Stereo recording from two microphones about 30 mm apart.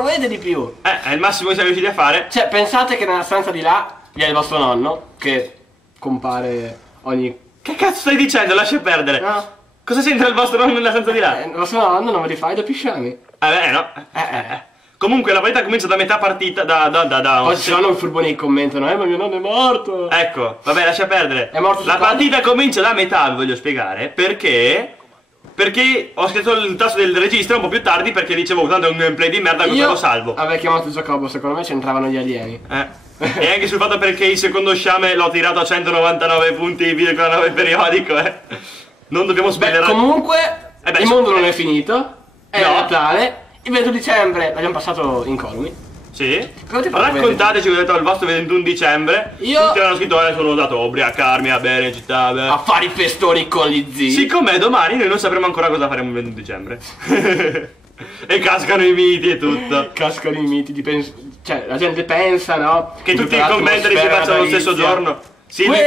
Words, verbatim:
Vedete di più. Eh, è il massimo che siamo riusciti a fare. Cioè, pensate che nella stanza di là vi è il vostro nonno, che compare ogni... Che cazzo stai dicendo? Lascia perdere. No. Cosa c'entra il vostro nonno nella stanza di là? Eh, il vostro nonno non ve li fai doppi sciami. Eh beh, no. Eh, eh, eh. Comunque la partita comincia da metà partita, da... da, da, da Poi ci sono i furboni che commentano, eh, ma mio nonno è morto. Ecco, vabbè, lascia perdere. È morto. La partita cosa? Comincia da metà, vi voglio spiegare, perché... Perché ho scritto il tasto del registro un po' più tardi perché dicevo tanto è un gameplay di merda che lo salvo. Avevo chiamato Giacobo, secondo me c'entravano gli alieni. Eh. E anche sul fatto perché il secondo sciame l'ho tirato a centonovantanove punti virgola nove periodico, eh. Non dobbiamo spoilerare. Comunque eh beh, il mondo non è finito. È no. Natale. Il ventuno dicembre l'abbiamo passato in columi. Sì. Raccontateci cosa avete il vostro ventuno dicembre. Io tutti hanno scritto eh sono andato a ubriacarmi, a bere in città, a fare i festoni con gli zii. Siccome domani noi non sapremo ancora cosa faremo il ventuno dicembre. E cascano i miti e tutto. Cascano i miti, dipende. Cioè la gente pensa, no? Che tutti i commenti si facciano lo stesso giorno. Sì.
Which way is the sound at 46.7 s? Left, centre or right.
Centre.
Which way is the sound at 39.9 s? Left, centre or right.
Centre.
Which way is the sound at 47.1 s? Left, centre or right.
Centre.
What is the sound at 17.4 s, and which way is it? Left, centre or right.
Speech, centre.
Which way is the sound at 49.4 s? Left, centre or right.
Centre.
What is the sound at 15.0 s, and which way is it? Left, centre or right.
A man's voice, centre.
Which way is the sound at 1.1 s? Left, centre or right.
Centre.